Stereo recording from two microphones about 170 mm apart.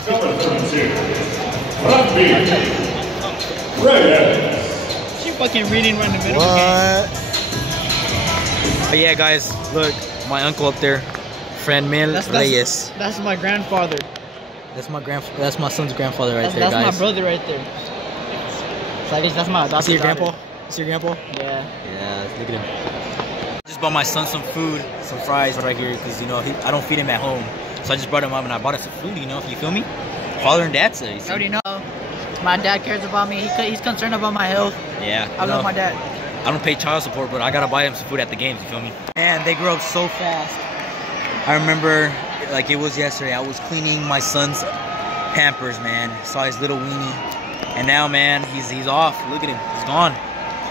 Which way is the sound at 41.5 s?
20° right (ahead or behind).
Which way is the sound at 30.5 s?
5° left (ahead or behind).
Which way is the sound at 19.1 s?
30° right (ahead or behind).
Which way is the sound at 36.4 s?
Centre (ahead or behind).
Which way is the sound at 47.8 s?
15° right (ahead or behind).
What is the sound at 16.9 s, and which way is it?
Speech, 35° right (ahead or behind).